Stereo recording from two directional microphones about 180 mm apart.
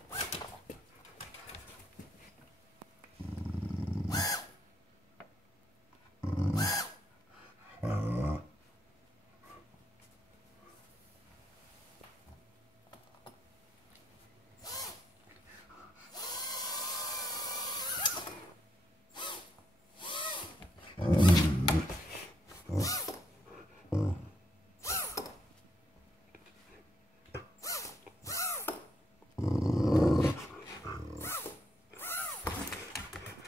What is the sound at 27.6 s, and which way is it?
Mechanisms, 15° left (ahead or behind).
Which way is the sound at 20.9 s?
25° left (ahead or behind).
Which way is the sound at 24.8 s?
15° left (ahead or behind).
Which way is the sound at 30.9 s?
15° left (ahead or behind).